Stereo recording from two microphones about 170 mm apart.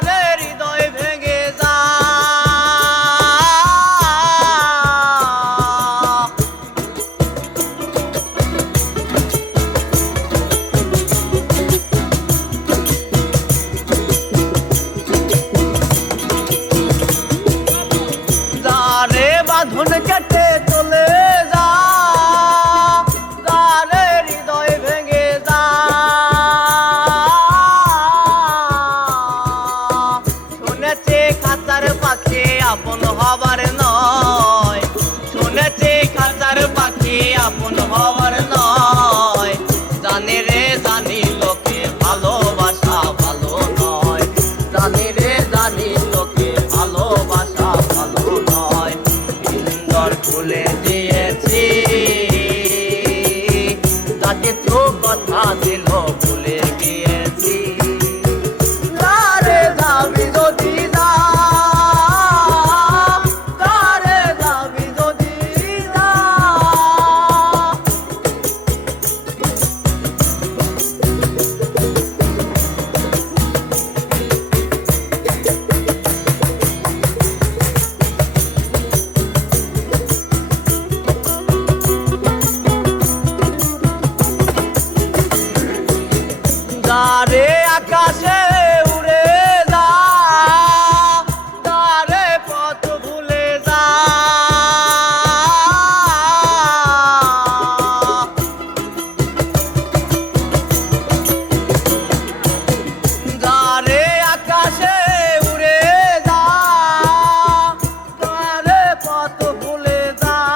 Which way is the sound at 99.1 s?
20° left (ahead or behind).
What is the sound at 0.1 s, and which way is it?
Music, centre (ahead or behind).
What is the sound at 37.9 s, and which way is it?
Music, 10° right (ahead or behind).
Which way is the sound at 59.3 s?
Centre (ahead or behind).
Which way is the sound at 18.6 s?
10° right (ahead or behind).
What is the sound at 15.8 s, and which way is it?
Music, 20° left (ahead or behind).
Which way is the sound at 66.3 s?
5° right (ahead or behind).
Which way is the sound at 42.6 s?
Centre (ahead or behind).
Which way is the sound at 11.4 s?
25° left (ahead or behind).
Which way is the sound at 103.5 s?
Centre (ahead or behind).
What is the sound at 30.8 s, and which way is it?
Music, 5° left (ahead or behind).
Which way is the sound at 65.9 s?
10° right (ahead or behind).